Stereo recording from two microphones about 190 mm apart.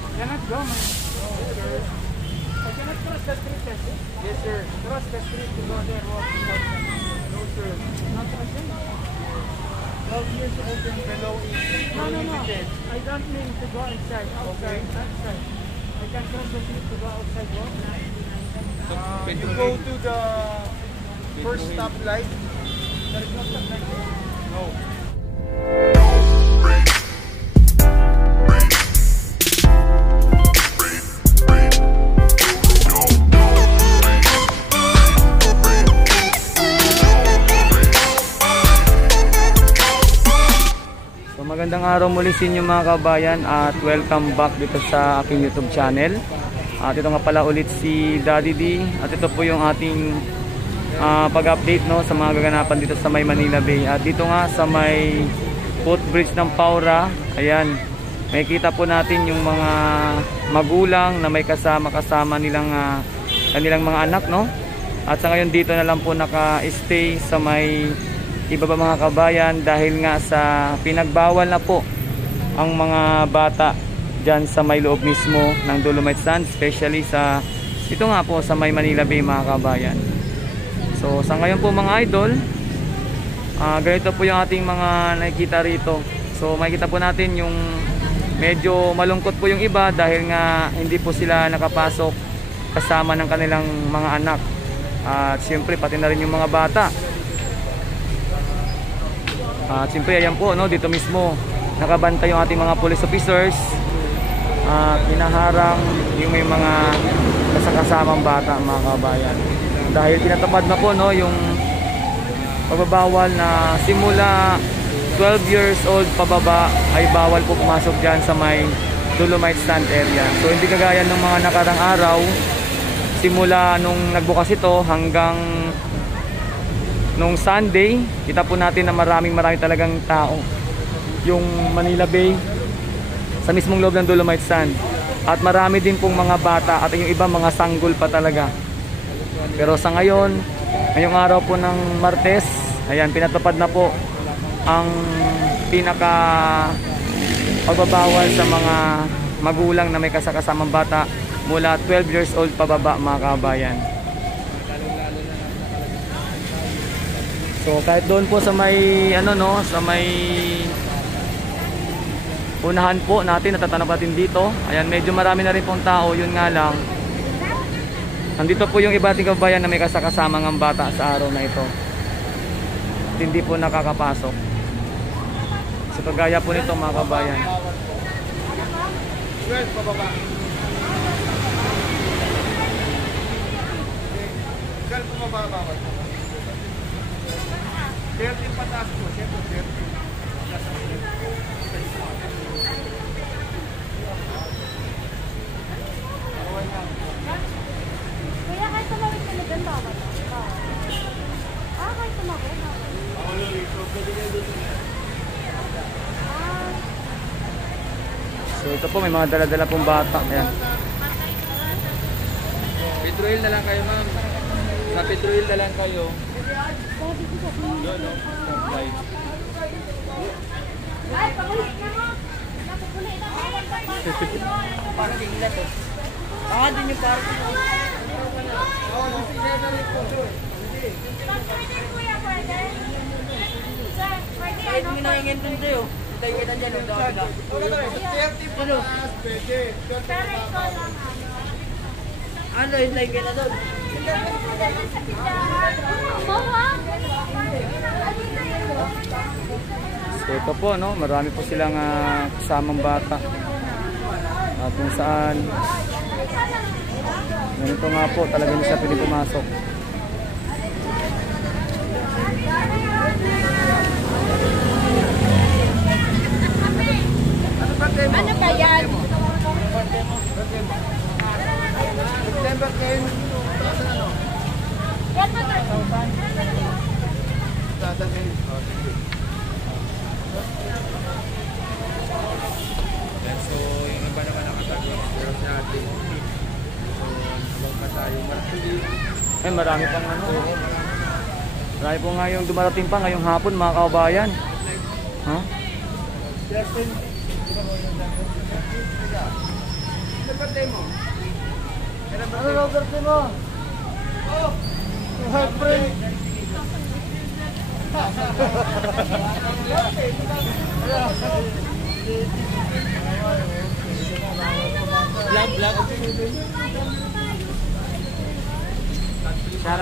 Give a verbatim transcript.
Yeah, let's go, man. Yes, I cannot cross the street, that's it? Yes, sir. Cross the street to go there walking. No, sir. Not crossing? twelve years old and below is no, no, no. I don't mean to go inside. Outside. Okay. Outside. I can cross the street to go outside walk. Uh, you go to the first stoplight. There is no stoplight there? No. Magandang araw muli sa inyo mga kabayan at welcome back dito sa aking YouTube channel. At ito nga pala ulit si Daddy D at ito po yung ating uh, pag-update no, sa mga gaganapan dito sa may Manila Bay. At dito nga sa may footbridge ng Paura, ayan, makikita po natin yung mga magulang na may kasama-kasama nilang uh, kanilang mga anak no. At sa ngayon dito na lang po naka-stay sa may iba ba mga kabayan dahil nga sa pinagbawal na po ang mga bata dyan sa may loob mismo ng Dolomite Sand, especially sa ito nga po sa may Manila Bay mga kabayan. So sa ngayon po mga idol, uh, ganito po yung ating mga nakikita rito. So makikita po natin yung medyo malungkot po yung iba dahil nga hindi po sila nakapasok kasama ng kanilang mga anak at uh, siyempre pati na rin yung mga bata. At uh, siyempre ayan po no, dito mismo nakabantay yung ating mga police officers at uh, hinaharang yung may mga kasakasamang bata mga kabayan dahil tinatapad na po no, yung pagbabawal na simula twelve years old pababa ay bawal po pumasok dyan sa may Dolomite Sand area. So hindi kagaya ng mga nakarang araw simula nung nagbukas ito hanggang nung Sunday, kita po natin na maraming maraming talagang tao yung Manila Bay sa mismong loob ng Dolomite Sand. At marami din pong mga bata at yung iba mga sanggol pa talaga. Pero sa ngayon, ngayong araw po ng Martes, ayan, pinatupad na po ang pinaka pagbabawal sa mga magulang na may kasakasamang bata mula twelve years old pababa mga kabayan. So kahit doon po sa may ano no, sa may unahan po natin natatanap natin dito. Ayan, medyo marami na rin pong tao, yun nga lang. Nandito po yung iba't ibang kabayan na may kasakasamang ang bata sa araw na ito. At hindi po nakakapasok. So kagaya po nito mga kabayan. twelve pababa. twelve pababa bawat. thirteen pataas po. Siyempre, thirteen. Kuya, kahit tumawid ka na dyan, bawat. Ah, kahit tumawid, bawat. Ako luli. So, pwede kayo dito. So, ito po, may mga dala-dala pong bata. Ayan. Petroil na lang kayo, ma'am. Sa petroil na lang kayo. Yun, no? Supply. Ay, pakulit na mo! Napakulit na mo! Parking na to. Ah, din yung parking. Oo, sige na rin po. Pag-pwede po yan, pwede. Sir, pwede ano? Kahit minangin dun tayo. Tayo kita dyan, no? Dami lang. thirty po na, pwede. Pero ito lang, ano? Ano, hintay kita dun? Sa pindahan. So ito po, no, marami po silang uh, kasamang bata at kung saan ganito nga po talaga hindi siya pwede pumasok. Ano ba yan? September ten. Yan ba tayo? Dadalhin. So, yung iba naman nakatagos, pero sa atin. So, habang pa tayo marami. Eh, marami pang ano. Marami po nga yung dumarating pa ngayong hapon, mga kaubayan. Huh? Ano birthday mo? Ano birthday mo? Oh! Hi, friend! Vlog, vlog.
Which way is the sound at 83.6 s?
Centre (ahead or behind).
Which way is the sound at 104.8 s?
20° right (ahead or behind).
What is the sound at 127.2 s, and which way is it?
Speech, centre (ahead or behind).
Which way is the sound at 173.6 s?
5° left (ahead or behind).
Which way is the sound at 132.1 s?
5° right (ahead or behind).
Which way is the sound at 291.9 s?
5° right (ahead or behind).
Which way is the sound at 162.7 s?
5° right (ahead or behind).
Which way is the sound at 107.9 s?
10° right (ahead or behind).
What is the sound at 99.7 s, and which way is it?
Speech, centre (ahead or behind).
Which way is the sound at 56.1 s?
5° left (ahead or behind).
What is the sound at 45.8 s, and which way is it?
Speech, centre (ahead or behind).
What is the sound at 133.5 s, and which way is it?
Speech, centre (ahead or behind).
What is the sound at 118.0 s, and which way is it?
Speech, 10° right (ahead or behind).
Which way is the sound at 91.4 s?
5° right (ahead or behind).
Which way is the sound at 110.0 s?
20° right (ahead or behind).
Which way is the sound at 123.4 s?
5° right (ahead or behind).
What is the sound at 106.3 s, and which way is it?
Speech, 10° right (ahead or behind).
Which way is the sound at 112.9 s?
10° right (ahead or behind).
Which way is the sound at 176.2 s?
Centre (ahead or behind).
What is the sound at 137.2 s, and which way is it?
Speech, centre (ahead or behind).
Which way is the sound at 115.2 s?
5° right (ahead or behind).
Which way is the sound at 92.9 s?
5° right (ahead or behind).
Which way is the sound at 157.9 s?
25° right (ahead or behind).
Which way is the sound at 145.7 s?
10° right (ahead or behind).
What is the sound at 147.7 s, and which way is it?
Speech, 15° right (ahead or behind).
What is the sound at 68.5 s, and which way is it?
Speech, centre (ahead or behind).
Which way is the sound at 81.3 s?
Centre (ahead or behind).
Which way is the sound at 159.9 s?
Centre (ahead or behind).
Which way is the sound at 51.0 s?
Centre (ahead or behind).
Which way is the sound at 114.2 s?
5° right (ahead or behind).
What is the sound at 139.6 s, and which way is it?
Speech, 5° right (ahead or behind).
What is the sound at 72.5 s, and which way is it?
Speech, 10° left (ahead or behind).